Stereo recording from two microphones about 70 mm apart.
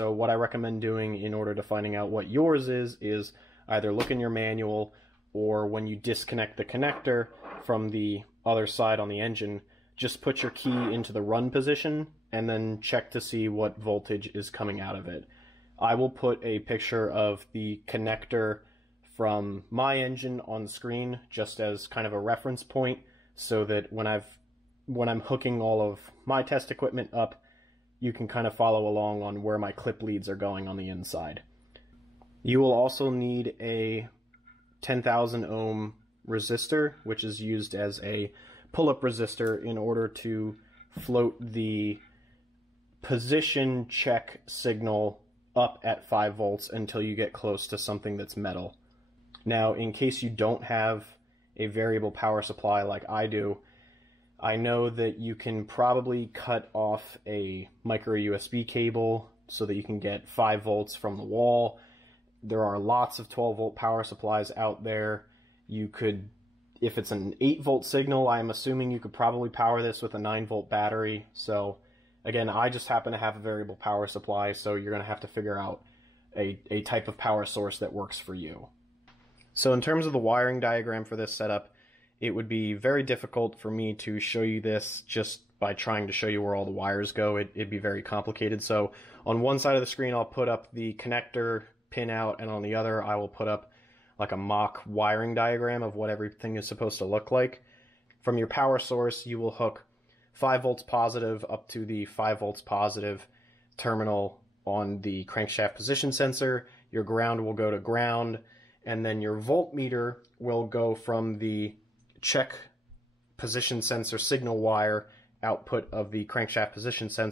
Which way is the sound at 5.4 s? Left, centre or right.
Right.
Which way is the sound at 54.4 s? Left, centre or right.
Right.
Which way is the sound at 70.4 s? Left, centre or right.
Right.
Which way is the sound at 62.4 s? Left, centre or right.
Right.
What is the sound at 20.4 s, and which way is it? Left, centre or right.
Speech, right.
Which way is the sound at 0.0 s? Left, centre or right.
Right.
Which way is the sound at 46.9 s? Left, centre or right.
Right.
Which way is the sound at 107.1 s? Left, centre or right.
Left.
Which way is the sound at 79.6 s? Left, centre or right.
Left.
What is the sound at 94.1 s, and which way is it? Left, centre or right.
Speech, left.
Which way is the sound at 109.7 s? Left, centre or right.
Left.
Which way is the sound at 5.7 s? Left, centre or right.
Right.